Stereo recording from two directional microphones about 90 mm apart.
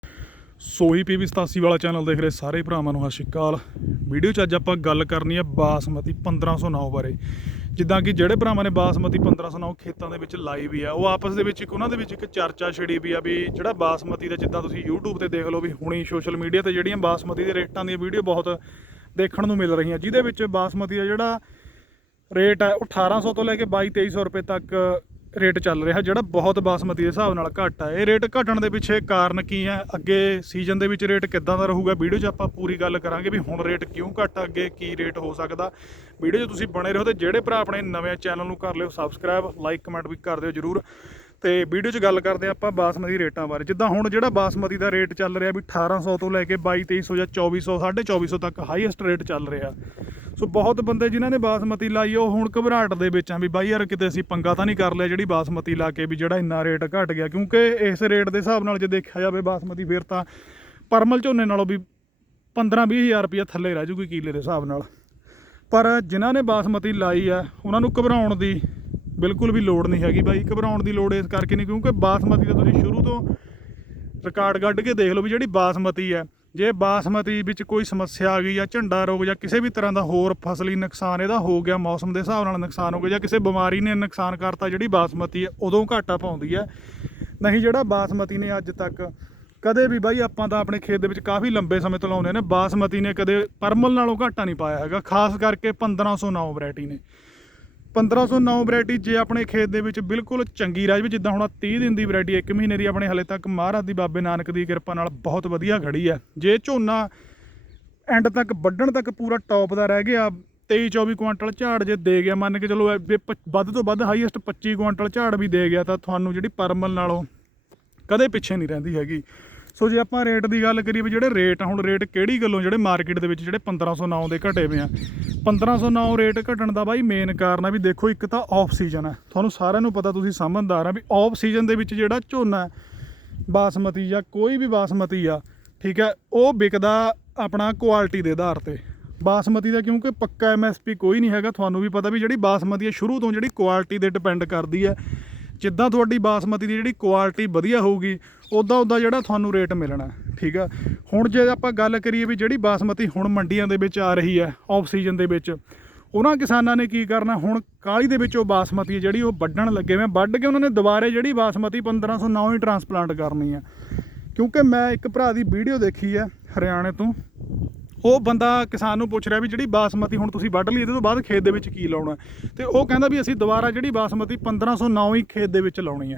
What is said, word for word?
ਸੋਹੀ PV ਸਤਾਸੀ ਵਾਲਾ channel ਦੇਖ ਰਹੇ ਸਾਰੇ ਭਰਾਵਾਂ ਨੂੰ ਸਤਿ ਸ਼੍ਰੀ ਅਕਾਲ। ਵੀਡੀਓ 'ਚ ਅੱਜ ਆਪਾਂ ਗੱਲ ਕਰਨੀ ਹੈ ਬਾਸਮਤੀ ਪੰਦਰਾਂ ਸੌ ਨੌ ਬਾਰੇ। ਜਿੱਦਾਂ ਕਿ ਜਿਹੜੇ ਭਰਾਵਾਂ ਨੇ ਬਾਸਮਤੀ ਪੰਦਰਾਂ ਸੌ ਨੌ ਖੇਤਾਂ ਦੇ ਵਿੱਚ ਲਾਈ ਵੀ ਆ, ਉਹ ਆਪਸ ਦੇ ਵਿੱਚ ਇੱਕ ਉਹਨਾਂ ਦੇ ਵਿੱਚ ਇੱਕ ਚਰਚਾ ਛਿੜੀ ਵੀ ਆ ਵੀ ਜਿਹੜਾ ਬਾਸਮਤੀ ਦਾ, ਜਿੱਦਾਂ ਤੁਸੀਂ ਯੂਟਿਊਬ 'ਤੇ ਦੇਖ ਲਓ ਵੀ ਹੁਣੀ ਸੋਸ਼ਲ ਮੀਡੀਆ 'ਤੇ ਜਿਹੜੀਆਂ ਬਾਸਮਤੀ ਦੇ ਰੇਟਾਂ ਦੀਆਂ ਵੀਡੀਓ ਬਹੁਤ ਦੇਖਣ ਨੂੰ ਮਿਲ ਰਹੀਆਂ, ਜਿਹਦੇ ਵਿੱਚ ਬਾਸਮਤੀ ਦਾ ਜਿਹੜਾ ਰੇਟ ਹੈ ਉਹ ਅਠਾਰਾਂ ਸੌ ਤੋਂ ਲੈ ਕੇ ਬਾਈ ਤੇਈ ਸੌ ਰੁਪਏ ਤੱਕ ਰੇਟ ਚੱਲ ਰਿਹਾ, ਜਿਹੜਾ ਬਹੁਤ ਬਾਸਮਤੀ ਦੇ ਹਿਸਾਬ ਨਾਲ ਘੱਟ ਹੈ। ਇਹ ਰੇਟ ਘਟਣ ਦੇ ਪਿੱਛੇ ਕਾਰਨ ਕੀ ਹੈ, ਅੱਗੇ ਸੀਜ਼ਨ ਦੇ ਵਿੱਚ ਰੇਟ ਕਿੱਦਾਂ ਦਾ ਰਹੂਗਾ, ਵੀਡੀਓ 'ਚ ਆਪਾਂ ਪੂਰੀ ਗੱਲ ਕਰਾਂਗੇ ਵੀ ਹੁਣ ਰੇਟ ਕਿਉਂ ਘੱਟ, ਅੱਗੇ ਕੀ ਰੇਟ ਹੋ ਸਕਦਾ। ਵੀਡੀਓ 'ਚ ਤੁਸੀਂ ਬਣੇ ਰਹੋ, ਤੇ ਜਿਹੜੇ ਭਰਾ ਆਪਣੇ ਨਵੇਂ ਚੈਨਲ ਨੂੰ ਕਰ ਲਿਓ ਸਬਸਕ੍ਰਾਈਬ, ਲਾਈਕ ਕਮੈਂਟ ਵੀ ਕਰ ਦਿਓ ਜ਼ਰੂਰ। ਤੇ ਵੀਡੀਓ 'ਚ ਗੱਲ ਕਰਦੇ ਆਪਾਂ ਬਾਸਮਤੀ ਰੇਟਾਂ ਬਾਰੇ। ਜਿੱਦਾਂ ਹੁਣ ਜਿਹੜਾ ਬਾਸਮਤੀ ਦਾ ਰੇਟ ਚੱਲ ਰਿਹਾ ਵੀ ਅਠਾਰਾਂ ਸੌ ਤੋਂ ਲੈ ਕੇ ਬਾਈ ਤੇਈ ਸੌ ਜਾਂ ਚੌਵੀ ਸੌ ਸਾਢੇ ਚੌਵੀ ਸੌ ਤੱਕ ਹਾਈਐਸਟ ਰੇਟ ਚੱਲ ਰਿਹਾ। ਸੋ ਬਹੁਤ ਬੰਦੇ ਜਿਨ੍ਹਾਂ ਨੇ ਬਾਸਮਤੀ ਲਾਈ ਉਹ ਹੁਣ ਘਬਰਾਹਟ ਦੇ ਵਿੱਚ ਆ ਵੀ ਬਾਈ ਯਾਰ ਕਿਤੇ ਅਸੀਂ ਪੰਗਾ ਤਾਂ ਨਹੀਂ ਕਰ ਲਿਆ ਜਿਹੜੀ ਬਾਸਮਤੀ ਲਾ ਕੇ ਵੀ ਜਿਹੜਾ ਇੰਨਾ ਰੇਟ ਘਟ ਗਿਆ, ਕਿਉਂਕਿ ਇਸ ਰੇਟ ਦੇ ਹਿਸਾਬ ਨਾਲ ਜੇ ਦੇਖਿਆ ਜਾਵੇ ਬਾਸਮਤੀ ਫਿਰ ਤਾਂ ਪਰਮਲ ਝੋਨੇ ਨਾਲੋਂ ਵੀ ਪੰਦਰਾਂ ਵੀਹ ਹਜ਼ਾਰ ਰੁਪਈਆ ਥੱਲੇ ਰਹਿ ਜੂਗੀ ਕਿੱਲੇ ਦੇ ਹਿਸਾਬ ਨਾਲ। ਪਰ ਜਿਨ੍ਹਾਂ ਨੇ ਬਾਸਮਤੀ ਲਾਈ ਆ ਉਹਨਾਂ ਨੂੰ ਘਬਰਾਉਣ ਦੀ ਬਿਲਕੁਲ ਵੀ ਲੋੜ ਨਹੀਂ ਹੈਗੀ ਬਾਈ। ਘਬਰਾਉਣ ਦੀ ਲੋੜ ਇਸ ਕਰਕੇ ਨਹੀਂ, ਕਿਉਂਕਿ ਬਾਸਮਤੀ ਦਾ ਤੁਸੀਂ ਸ਼ੁਰੂ ਤੋਂ ਰਿਕਾਰਡ ਕੱਢ ਕੇ ਦੇਖ ਲਓ ਵੀ ਜਿਹੜੀ ਬਾਸਮਤੀ ਹੈ, ਜੇ ਬਾਸਮਤੀ ਵਿੱਚ ਕੋਈ ਸਮੱਸਿਆ ਆ ਗਈ ਜਾਂ ਝੰਡਾ ਰੋਗ ਜਾਂ ਕਿਸੇ ਵੀ ਤਰ੍ਹਾਂ ਦਾ ਹੋਰ ਫਸਲੀ ਨੁਕਸਾਨ ਇਹਦਾ ਹੋ ਗਿਆ, ਮੌਸਮ ਦੇ ਹਿਸਾਬ ਨਾਲ ਨੁਕਸਾਨ ਹੋ ਗਿਆ ਜਾਂ ਕਿਸੇ ਬਿਮਾਰੀ ਨੇ ਨੁਕਸਾਨ ਕਰਤਾ, ਜਿਹੜੀ ਬਾਸਮਤੀ ਹੈ ਉਦੋਂ ਘਾਟਾ ਪਾਉਂਦੀ ਹੈ। ਨਹੀਂ ਜਿਹੜਾ ਬਾਸਮਤੀ ਨੇ ਅੱਜ ਤੱਕ ਕਦੇ ਵੀ ਬਾਈ, ਆਪਾਂ ਤਾਂ ਆਪਣੇ ਖੇਤ ਦੇ ਵਿੱਚ ਕਾਫੀ ਲੰਬੇ ਸਮੇਂ ਤੋਂ ਲਾਉਂਦੇ ਨੇ, ਬਾਸਮਤੀ ਨੇ ਕਦੇ ਪਰਮਲ ਨਾਲੋਂ ਘਾਟਾ ਨਹੀਂ ਪਾਇਆ ਹੈਗਾ, ਖਾਸ ਕਰਕੇ ਪੰਦਰਾਂ ਸੌ ਨੌ ਵੈਰਾਈਟੀ ਨੇ। ਪੰਦਰਾਂ ਸੌ ਨੌ ਵੈਰਾਈਟੀ ਜੇ ਆਪਣੇ ਖੇਤ ਦੇ ਵਿੱਚ ਬਿਲਕੁਲ ਚੰਗੀ ਰਾਜ ਵੀ, ਜਿੱਦਾਂ ਹੁਣ ਤੀਹ ਦਿਨ ਦੀ ਵੈਰਾਈਟੀ ਇੱਕ ਮਹੀਨੇ ਦੀ ਆਪਣੇ ਹਾਲੇ ਤੱਕ ਮਹਾਰਾਜ ਦੀ ਬਾਬੇ ਨਾਨਕ ਦੀ ਕਿਰਪਾ ਨਾਲ ਬਹੁਤ ਵਧੀਆ ਖੜੀ ਹੈ। ਜੇ ਝੋਨਾ ਐਂਡ ਤੱਕ ਵੱਢਣ ਤੱਕ ਪੂਰਾ ਟੌਪ ਦਾ ਰਹਿ ਗਿਆ, ਤੇਈ ਚੌਵੀ ਕੁਆਂਟਲ ਝਾੜ ਜੇ ਦੇ ਗਿਆ, ਮੰਨ ਕੇ ਚਲੋ ਵੱਧ ਤੋਂ ਵੱਧ ਹਾਈਐਸਟ ਪੱਚੀ ਕੁਆਂਟਲ ਝਾੜ ਵੀ ਦੇ ਗਿਆ, ਤਾਂ ਤੁਹਾਨੂੰ ਜਿਹੜੀ ਪਰਮਲ ਨਾਲੋਂ ਕਦੇ ਪਿੱਛੇ ਨਹੀਂ ਰਹਿੰਦੀ ਹੈਗੀ। ਸੋ ਜੇ ਆਪਾਂ ਰੇਟ ਦੀ ਗੱਲ ਕਰੀਏ ਵੀ ਜਿਹੜੇ ਰੇਟ ਆ ਹੁਣ, ਰੇਟ ਕਿਹੜੀ ਗੱਲੋਂ ਜਿਹੜੇ ਮਾਰਕੀਟ ਦੇ ਵਿੱਚ ਜਿਹੜੇ ਪੰਦਰਾਂ ਸੌ ਨੌ ਦੇ ਘਟੇ ਪਏ ਆ। ਪੰਦਰਾਂ ਸੌ ਨੌ ਰੇਟ ਘਟਣ ਦਾ ਬਾਈ ਮੇਨ ਕਾਰਨ ਆ ਵੀ ਦੇਖੋ, ਇੱਕ ਤਾਂ ਆਫ ਸੀਜ਼ਨ ਹੈ, ਤੁਹਾਨੂੰ ਸਾਰਿਆਂ ਨੂੰ ਪਤਾ, ਤੁਸੀਂ ਸਮਝਦਾਰ ਆ ਵੀ ਆਫ ਸੀਜ਼ਨ ਦੇ ਵਿੱਚ ਜਿਹੜਾ ਝੋਨਾ ਬਾਸਮਤੀ ਜਾਂ ਕੋਈ ਵੀ ਬਾਸਮਤੀ ਆ, ਠੀਕ ਹੈ, ਉਹ ਵਿਕਦਾ ਆਪਣਾ ਕੁਆਲਿਟੀ ਦੇ ਆਧਾਰ 'ਤੇ। ਬਾਸਮਤੀ ਦਾ ਕਿਉਂਕਿ ਪੱਕਾ ਐਮ ਐਸ ਪੀ ਕੋਈ ਨਹੀਂ ਹੈਗਾ, ਤੁਹਾਨੂੰ ਵੀ ਪਤਾ ਵੀ ਜਿਹੜੀ ਬਾਸਮਤੀ ਹੈ ਸ਼ੁਰੂ ਤੋਂ ਜਿਹੜੀ ਕੁਆਲਿਟੀ 'ਤੇ ਡਿਪੈਂਡ ਕਰਦੀ ਹੈ। ਜਿੱਦਾਂ ਤੁਹਾਡੀ ਬਾਸਮਤੀ ਦੀ ਜਿਹੜੀ ਕੁਆਲਿਟੀ ਵਧੀਆ ਹੋਊਗੀ, ਉੱਦਾਂ ਉੱਦਾਂ ਜਿਹੜਾ ਤੁਹਾਨੂੰ ਰੇਟ ਮਿਲਣਾ, ਠੀਕ ਆ। ਹੁਣ ਜੇ ਆਪਾਂ ਗੱਲ ਕਰੀਏ ਵੀ ਜਿਹੜੀ ਬਾਸਮਤੀ ਹੁਣ ਮੰਡੀਆਂ ਦੇ ਵਿੱਚ ਆ ਰਹੀ ਹੈ ਆਫ ਸੀਜ਼ਨ ਦੇ ਵਿੱਚ, ਉਹਨਾਂ ਕਿਸਾਨਾਂ ਨੇ ਕੀ ਕਰਨਾ, ਹੁਣ ਕਾਹਲੀ ਦੇ ਵਿੱਚ ਉਹ ਬਾਸਮਤੀ ਜਿਹੜੀ ਉਹ ਵੱਢਣ ਲੱਗੇ ਹੋਏ, ਵੱਢ ਕੇ ਉਹਨਾਂ ਨੇ ਦੁਬਾਰੇ ਜਿਹੜੀ ਬਾਸਮਤੀ ਪੰਦਰਾਂ ਸੌ ਨੌ ਹੀ ਟਰਾਂਸਪਲਾਂਟ ਕਰਨੀ ਆ। ਕਿਉਂਕਿ ਮੈਂ ਇੱਕ ਭਰਾ ਦੀ ਵੀਡੀਓ ਦੇਖੀ ਹੈ ਹਰਿਆਣੇ ਤੋਂ, ਉਹ ਬੰਦਾ ਕਿਸਾਨ ਨੂੰ ਪੁੱਛ ਰਿਹਾ ਵੀ ਜਿਹੜੀ ਬਾਸਮਤੀ ਹੁਣ ਤੁਸੀਂ ਵੱਢ ਲਈ, ਇਹਦੇ ਤੋਂ ਬਾਅਦ ਖੇਤ ਦੇ ਵਿੱਚ ਕੀ ਲਾਉਣਾ, ਤੇ ਉਹ ਕਹਿੰਦਾ ਵੀ ਅਸੀਂ ਦੁਬਾਰਾ ਜਿਹੜੀ ਬਾਸਮਤੀ ਪੰਦਰਾਂ ਸੌ ਨੌ ਹੀ ਖੇਤ ਦੇ ਵਿੱਚ ਲਾਉਣੀ ਹੈ।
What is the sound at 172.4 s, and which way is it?
Speech, 5° right (ahead or behind).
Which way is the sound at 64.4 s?
30° right (ahead or behind).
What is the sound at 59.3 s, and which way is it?
Speech, 30° left (ahead or behind).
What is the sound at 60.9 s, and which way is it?
Speech, 15° right (ahead or behind).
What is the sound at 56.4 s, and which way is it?
A man's voice, 25° left (ahead or behind).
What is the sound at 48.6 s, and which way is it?
Speech, 15° right (ahead or behind).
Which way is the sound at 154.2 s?
10° right (ahead or behind).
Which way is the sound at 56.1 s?
10° left (ahead or behind).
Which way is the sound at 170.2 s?
25° left (ahead or behind).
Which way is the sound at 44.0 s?
10° left (ahead or behind).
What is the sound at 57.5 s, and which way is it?
Speech, 10° left (ahead or behind).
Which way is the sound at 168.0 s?
Centre (ahead or behind).